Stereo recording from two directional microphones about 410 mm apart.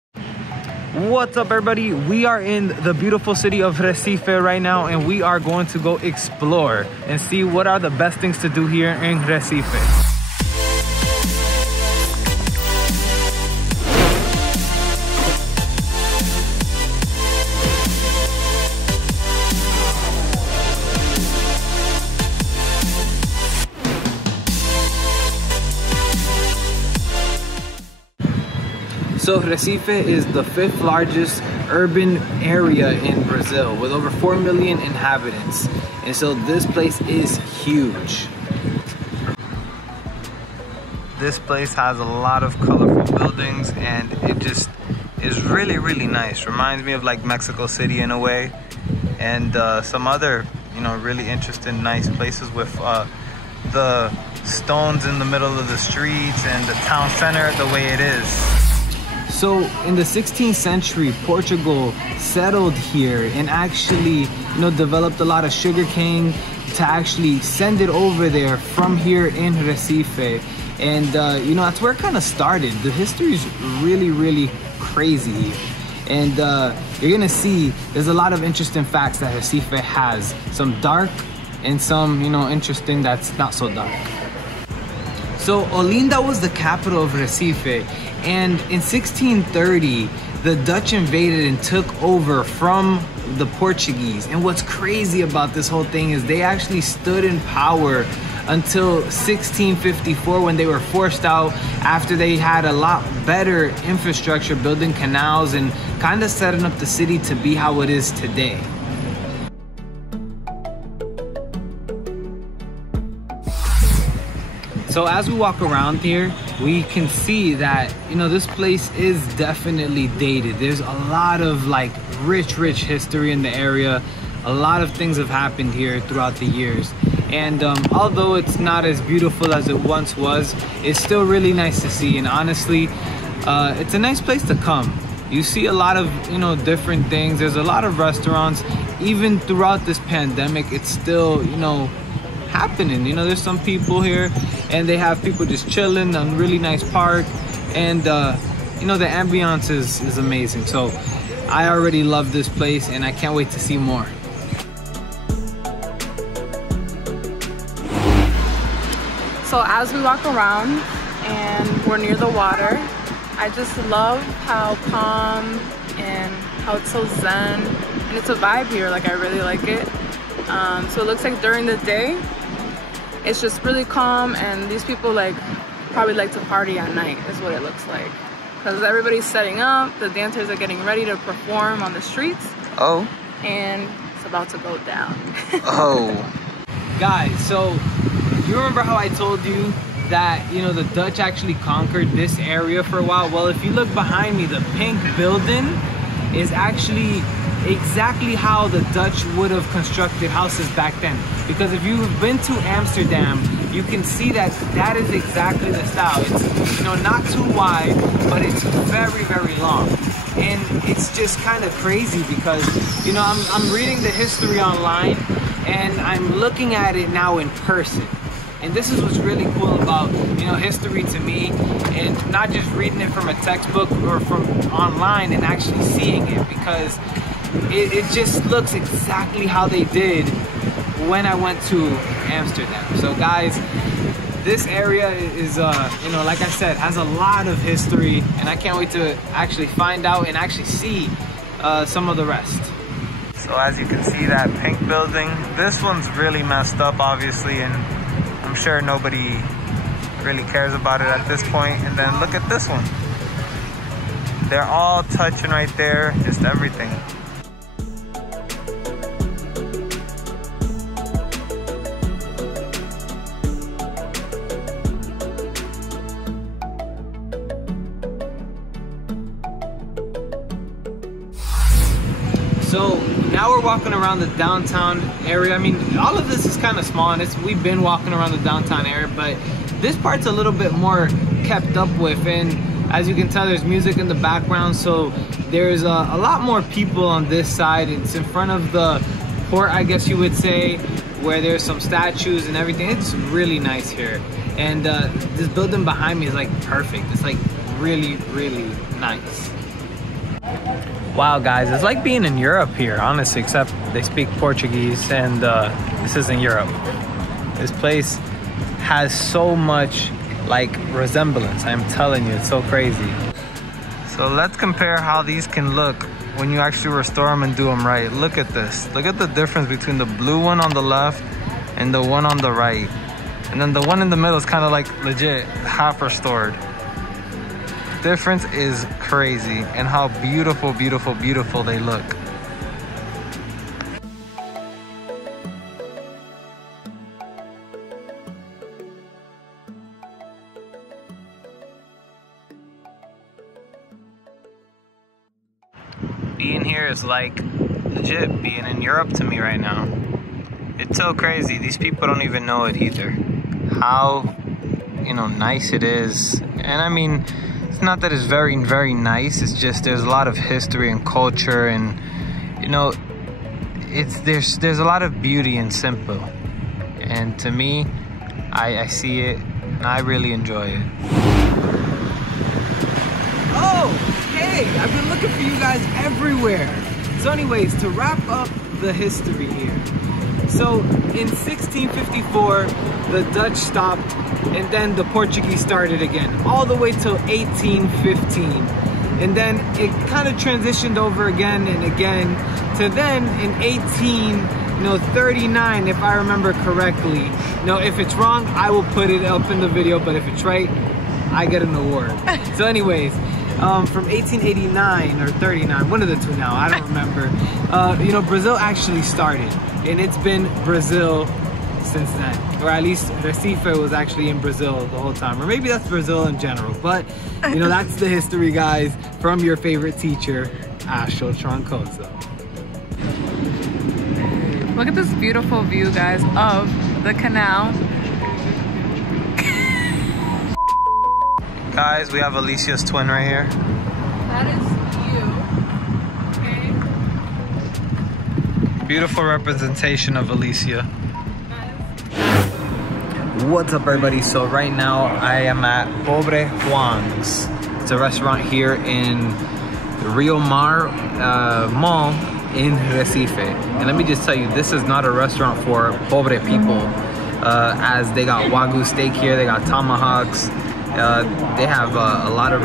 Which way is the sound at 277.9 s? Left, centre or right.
Centre.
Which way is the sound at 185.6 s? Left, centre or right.
Centre.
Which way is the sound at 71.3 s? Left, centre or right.
Centre.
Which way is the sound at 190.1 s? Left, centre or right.
Centre.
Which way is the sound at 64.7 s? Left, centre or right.
Centre.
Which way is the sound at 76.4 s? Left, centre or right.
Centre.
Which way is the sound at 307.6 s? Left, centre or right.
Centre.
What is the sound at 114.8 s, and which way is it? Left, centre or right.
Speech, centre.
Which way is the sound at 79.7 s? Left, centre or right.
Centre.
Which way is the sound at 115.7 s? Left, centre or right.
Centre.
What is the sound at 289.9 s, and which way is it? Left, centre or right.
Speech, centre.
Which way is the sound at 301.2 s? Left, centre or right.
Centre.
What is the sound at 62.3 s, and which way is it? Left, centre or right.
Speech, centre.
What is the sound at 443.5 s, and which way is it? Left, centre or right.
Speech, centre.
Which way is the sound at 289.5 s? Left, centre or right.
Centre.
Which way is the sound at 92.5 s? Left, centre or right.
Centre.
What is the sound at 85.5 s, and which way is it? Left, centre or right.
Speech, centre.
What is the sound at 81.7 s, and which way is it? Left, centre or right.
Speech, centre.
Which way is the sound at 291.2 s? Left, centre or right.
Centre.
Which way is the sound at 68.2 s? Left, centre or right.
Centre.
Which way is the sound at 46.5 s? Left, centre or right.
Centre.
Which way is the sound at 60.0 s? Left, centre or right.
Centre.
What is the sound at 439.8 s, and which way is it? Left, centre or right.
Speech, centre.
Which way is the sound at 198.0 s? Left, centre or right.
Centre.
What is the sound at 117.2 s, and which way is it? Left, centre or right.
Speech, centre.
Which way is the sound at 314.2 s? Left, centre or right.
Centre.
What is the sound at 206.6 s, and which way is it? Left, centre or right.
Speech, centre.